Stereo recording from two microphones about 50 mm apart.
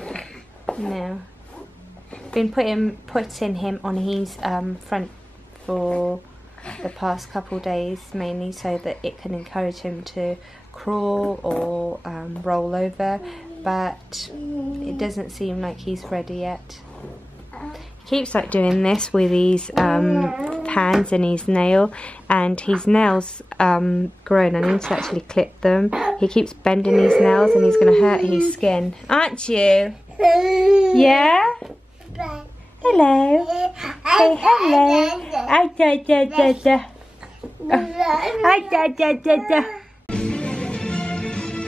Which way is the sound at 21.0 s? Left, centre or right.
Centre.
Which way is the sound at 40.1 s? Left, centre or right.
Centre.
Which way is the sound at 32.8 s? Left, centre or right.
Centre.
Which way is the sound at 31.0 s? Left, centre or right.
Centre.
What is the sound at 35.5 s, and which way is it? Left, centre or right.
A woman's voice, centre.